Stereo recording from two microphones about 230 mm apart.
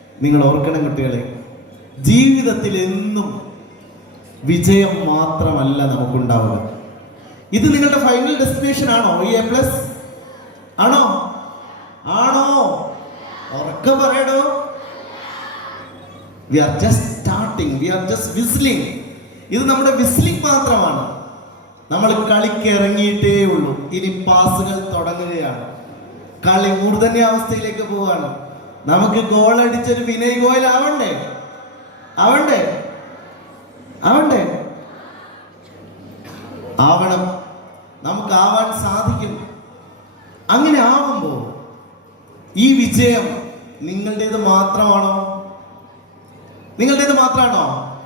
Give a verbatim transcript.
നിങ്ങൾ ഓർക്കണം കുട്ടികളെ, ജീവിതത്തിൽ എന്നും വിജയം മാത്രമല്ല നമുക്കുണ്ടാവുക. ഇത് നിങ്ങളുടെ ഫൈനൽ ഡെസ്റ്റിനേഷൻ ആണോ? ഈ എ പ്ലസ് ആണോ? ആണോ? ഉറക്കെ പറയണോ? V are just starting, V are just whistling. ഇത് നമ്മുടെ വിസ്ലിംഗ് മാത്രമാണ്. നമ്മൾ കളിക്ക് ഇറങ്ങിയിട്ടേ ഉള്ളൂ. ഇനി പാസുകൾ തുടങ്ങുകയാണ്. കളി മൂർധന്യാവസ്ഥയിലേക്ക് പോവുകയാണ്. നമുക്ക് ഗോൾ അടിച്ചൊരു വിനയ് ഗോയൽ ആവണ്ടേ? ആവണ്ടേ? ആവണ്ടേ? ആവണം. നമുക്ക് ആവാൻ സാധിക്കും. അങ്ങനെ ആവുമ്പോൾ ഈ വിജയം നിങ്ങളുടേത് മാത്രമാണോ? നിങ്ങളുടേത് മാത്രമാണോ?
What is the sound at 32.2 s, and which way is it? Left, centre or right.
A man's voice, left.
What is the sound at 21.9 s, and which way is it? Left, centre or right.
A man's voice, left.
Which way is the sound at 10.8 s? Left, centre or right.
Left.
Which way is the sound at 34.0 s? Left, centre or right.
Left.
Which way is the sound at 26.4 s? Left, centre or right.
Left.